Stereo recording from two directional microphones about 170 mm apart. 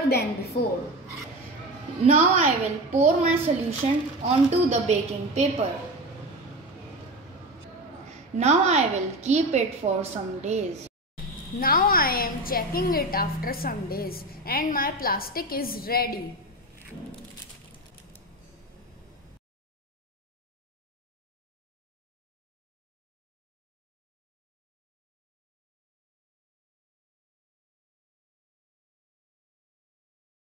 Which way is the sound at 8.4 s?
40° right (ahead or behind).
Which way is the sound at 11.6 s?
55° left (ahead or behind).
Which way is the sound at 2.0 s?
40° right (ahead or behind).